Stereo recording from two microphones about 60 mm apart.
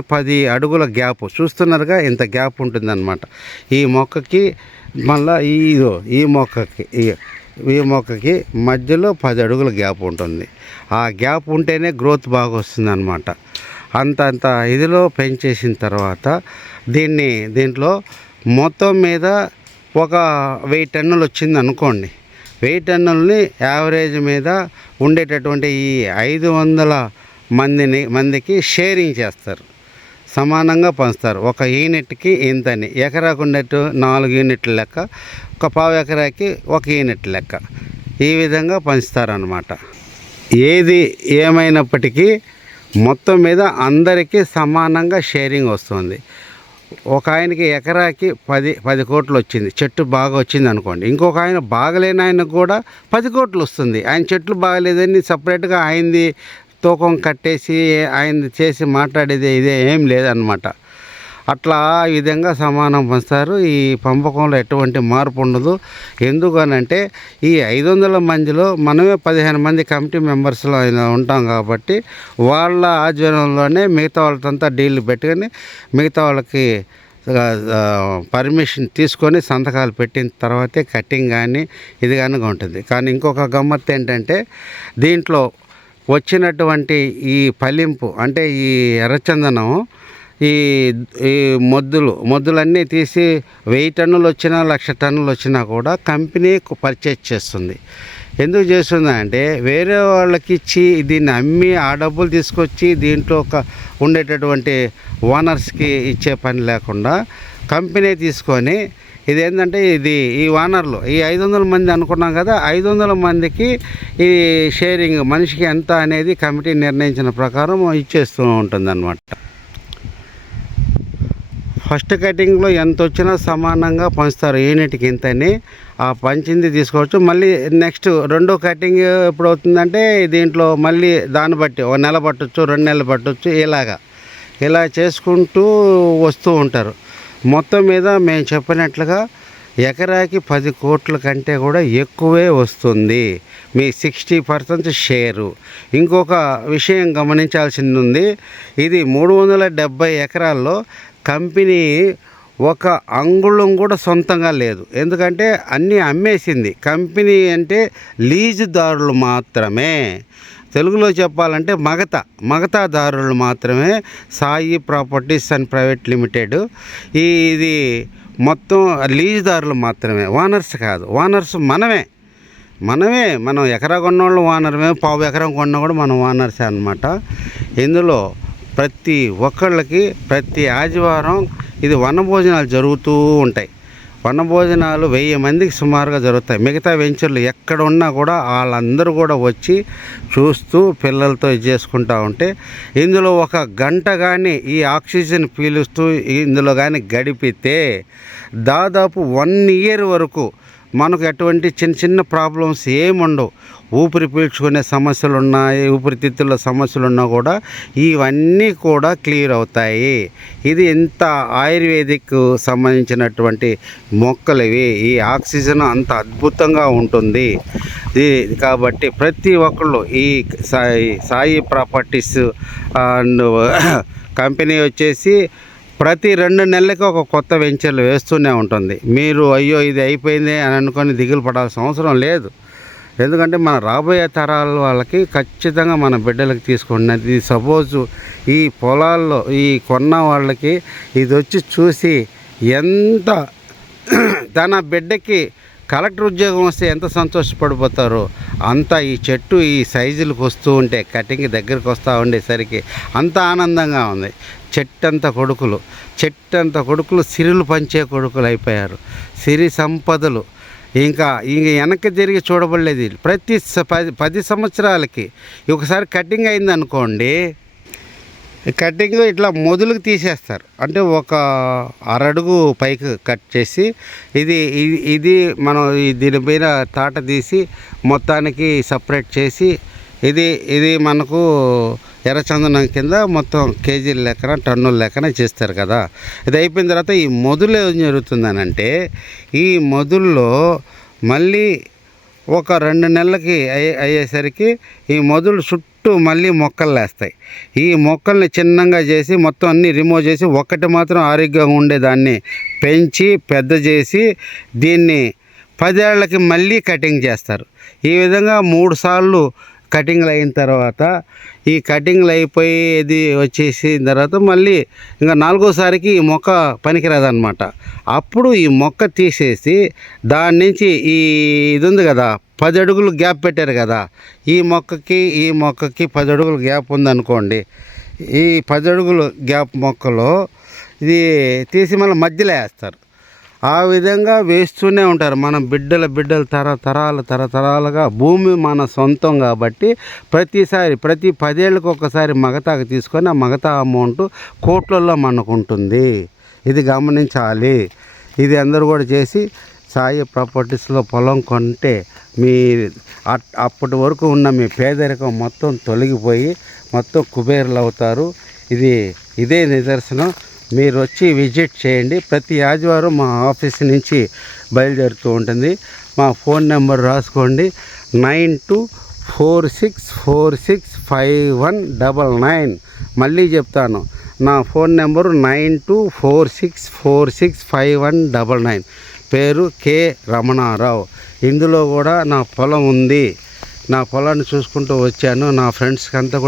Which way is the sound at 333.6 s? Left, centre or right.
Right.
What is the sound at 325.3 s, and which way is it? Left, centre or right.
Speech, right.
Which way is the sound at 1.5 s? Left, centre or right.
Right.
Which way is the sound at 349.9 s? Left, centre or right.
Left.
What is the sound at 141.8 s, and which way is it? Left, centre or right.
Speech, right.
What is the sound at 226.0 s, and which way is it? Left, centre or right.
Speech, centre.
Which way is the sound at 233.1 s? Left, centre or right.
Right.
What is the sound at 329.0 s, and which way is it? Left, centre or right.
Speech, right.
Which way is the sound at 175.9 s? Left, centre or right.
Left.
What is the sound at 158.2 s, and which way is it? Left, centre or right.
A man's voice, left.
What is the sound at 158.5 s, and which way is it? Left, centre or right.
Speech, left.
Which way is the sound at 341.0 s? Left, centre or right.
Left.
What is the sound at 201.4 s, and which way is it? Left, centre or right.
Speech, right.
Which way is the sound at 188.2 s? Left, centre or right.
Centre.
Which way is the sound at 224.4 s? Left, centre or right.
Centre.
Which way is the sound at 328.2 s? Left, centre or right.
Right.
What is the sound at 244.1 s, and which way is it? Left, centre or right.
Speech, right.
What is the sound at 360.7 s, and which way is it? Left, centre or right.
Speech, left.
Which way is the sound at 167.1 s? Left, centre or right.
Centre.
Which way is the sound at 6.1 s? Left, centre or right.
Left.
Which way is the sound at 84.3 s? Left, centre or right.
Right.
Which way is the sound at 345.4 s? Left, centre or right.
Left.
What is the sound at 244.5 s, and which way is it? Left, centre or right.
A man's voice, right.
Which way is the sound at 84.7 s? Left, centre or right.
Right.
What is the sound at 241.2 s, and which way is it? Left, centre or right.
Speech, right.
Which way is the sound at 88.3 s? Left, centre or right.
Right.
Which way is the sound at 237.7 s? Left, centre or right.
Right.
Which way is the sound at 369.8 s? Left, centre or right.
Right.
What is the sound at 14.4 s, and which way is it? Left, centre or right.
Speech, right.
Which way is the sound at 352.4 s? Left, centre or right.
Left.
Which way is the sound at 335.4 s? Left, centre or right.
Centre.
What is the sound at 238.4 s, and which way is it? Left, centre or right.
Speech, right.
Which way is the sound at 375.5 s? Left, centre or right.
Right.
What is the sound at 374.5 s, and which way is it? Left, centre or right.
Speech, right.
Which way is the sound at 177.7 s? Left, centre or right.
Centre.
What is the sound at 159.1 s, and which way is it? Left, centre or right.
Speech, left.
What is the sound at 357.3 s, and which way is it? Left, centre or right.
Speech, left.